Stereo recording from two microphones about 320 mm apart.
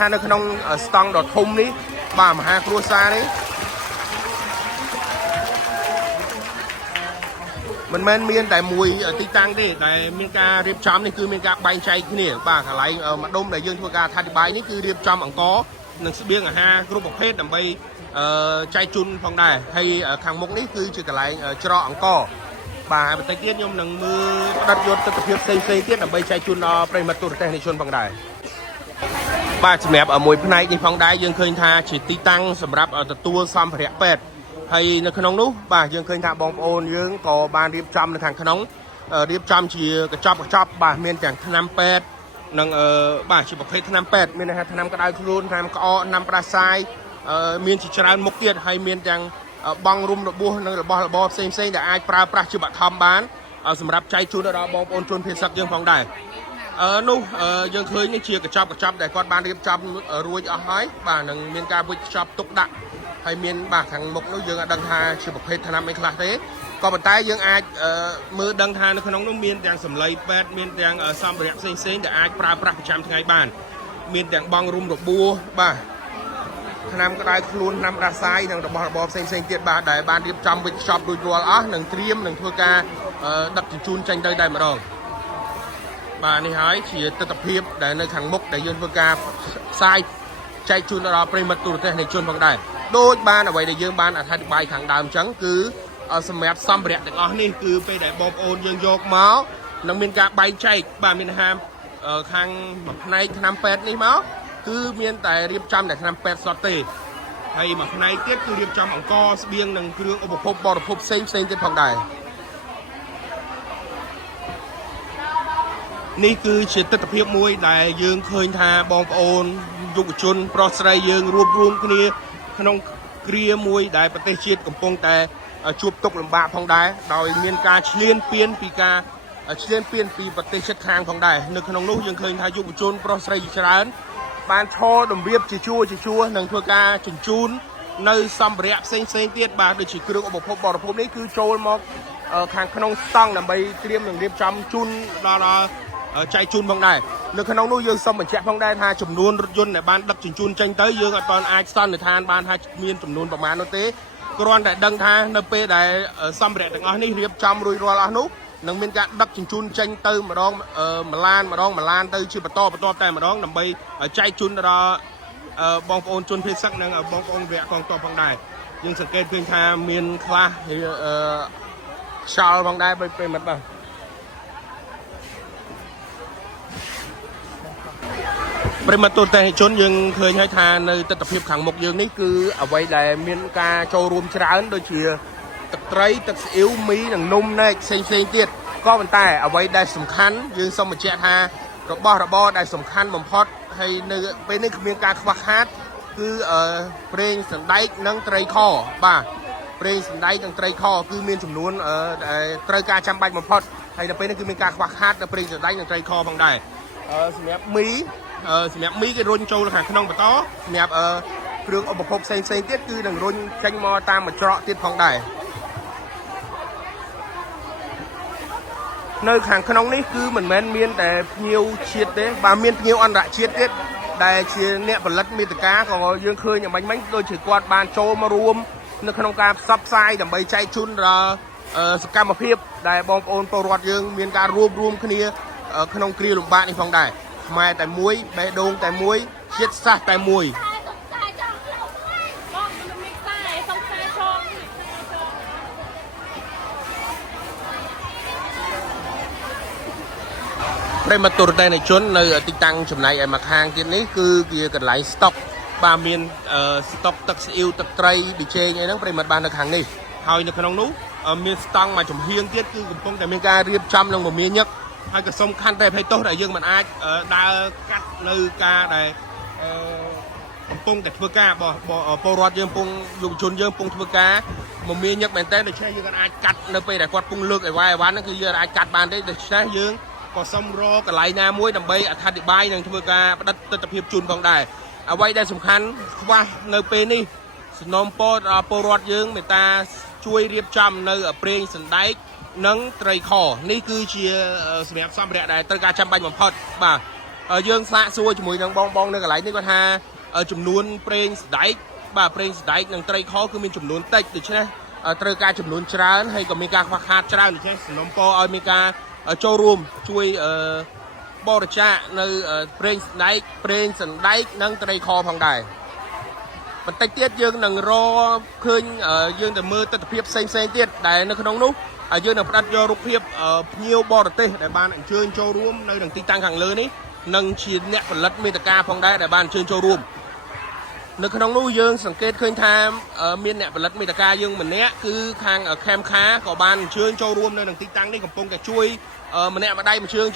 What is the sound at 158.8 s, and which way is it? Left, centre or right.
Speech, centre.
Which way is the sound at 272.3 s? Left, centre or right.
Right.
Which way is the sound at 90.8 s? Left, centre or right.
Centre.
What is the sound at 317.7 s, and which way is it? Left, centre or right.
A man's voice, centre.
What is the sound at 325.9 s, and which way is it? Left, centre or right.
A man's voice, centre.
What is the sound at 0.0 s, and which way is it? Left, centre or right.
A man's voice, centre.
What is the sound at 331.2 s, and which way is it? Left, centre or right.
Speech, centre.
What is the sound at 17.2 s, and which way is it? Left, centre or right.
A man's voice, centre.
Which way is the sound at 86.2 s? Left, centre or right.
Centre.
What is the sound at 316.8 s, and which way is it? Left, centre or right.
Speech, centre.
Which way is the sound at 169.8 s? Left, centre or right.
Centre.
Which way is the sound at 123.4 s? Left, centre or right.
Centre.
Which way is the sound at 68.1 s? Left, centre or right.
Centre.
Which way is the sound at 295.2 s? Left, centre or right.
Right.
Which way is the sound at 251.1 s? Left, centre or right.
Centre.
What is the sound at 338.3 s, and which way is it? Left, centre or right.
Speech, centre.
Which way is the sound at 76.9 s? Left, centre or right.
Centre.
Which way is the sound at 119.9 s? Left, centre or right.
Right.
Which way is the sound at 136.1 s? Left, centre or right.
Centre.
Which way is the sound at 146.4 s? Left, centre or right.
Right.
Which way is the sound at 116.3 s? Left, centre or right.
Right.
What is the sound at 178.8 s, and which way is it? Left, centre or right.
Speech, centre.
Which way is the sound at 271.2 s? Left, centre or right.
Right.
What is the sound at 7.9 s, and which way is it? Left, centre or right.
A man's voice, centre.